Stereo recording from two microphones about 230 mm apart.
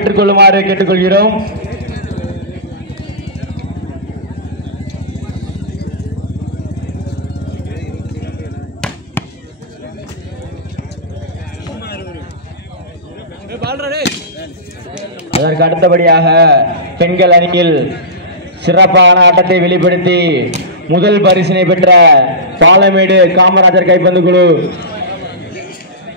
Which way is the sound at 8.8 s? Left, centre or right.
Centre.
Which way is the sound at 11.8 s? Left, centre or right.
Left.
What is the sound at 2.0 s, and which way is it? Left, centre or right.
Vehicle, left.